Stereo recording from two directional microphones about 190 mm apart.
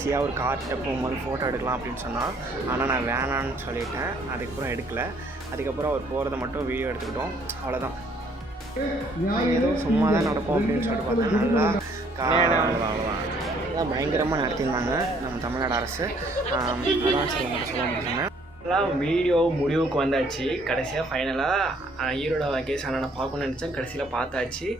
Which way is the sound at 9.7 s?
15° right (ahead or behind).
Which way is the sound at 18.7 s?
5° left (ahead or behind).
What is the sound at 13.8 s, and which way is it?
Speech, 15° right (ahead or behind).